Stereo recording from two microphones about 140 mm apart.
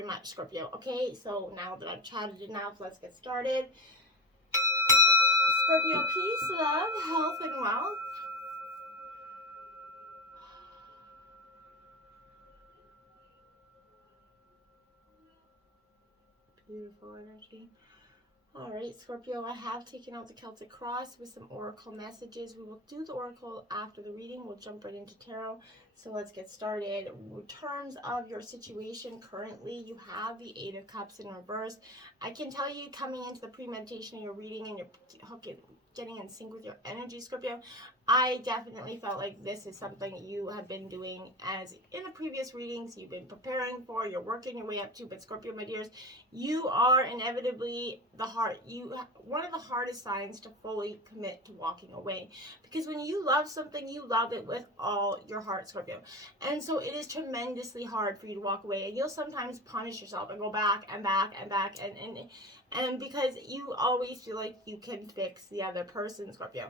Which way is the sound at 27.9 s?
30° right (ahead or behind).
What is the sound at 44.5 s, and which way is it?
Speech, 30° right (ahead or behind).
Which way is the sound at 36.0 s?
30° right (ahead or behind).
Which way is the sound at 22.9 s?
30° right (ahead or behind).